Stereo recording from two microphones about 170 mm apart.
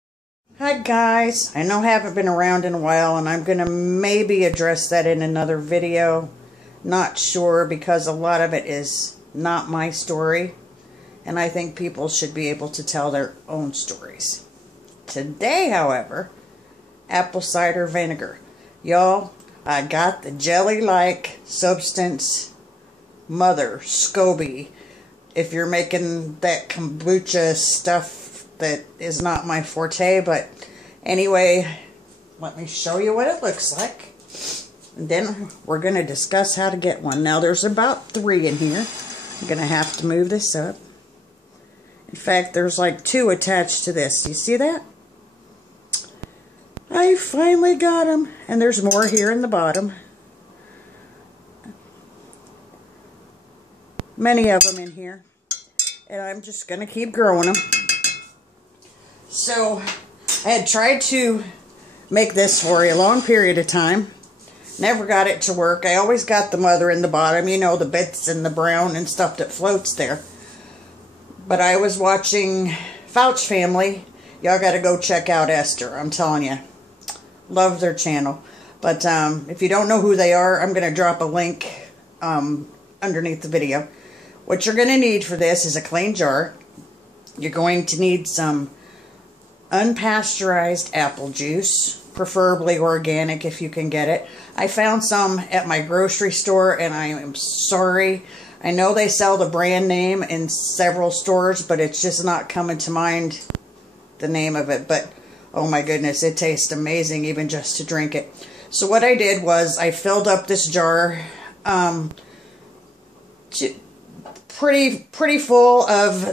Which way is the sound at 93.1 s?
Centre (ahead or behind).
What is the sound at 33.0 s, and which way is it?
Speech, 5° right (ahead or behind).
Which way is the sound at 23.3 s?
Centre (ahead or behind).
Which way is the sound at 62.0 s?
20° left (ahead or behind).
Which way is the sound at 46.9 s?
10° left (ahead or behind).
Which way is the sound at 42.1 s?
10° left (ahead or behind).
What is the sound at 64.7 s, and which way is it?
Speech, centre (ahead or behind).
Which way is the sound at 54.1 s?
10° left (ahead or behind).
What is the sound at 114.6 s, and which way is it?
Speech, centre (ahead or behind).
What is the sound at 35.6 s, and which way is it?
Speech, 15° left (ahead or behind).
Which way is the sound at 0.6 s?
Centre (ahead or behind).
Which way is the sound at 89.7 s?
Centre (ahead or behind).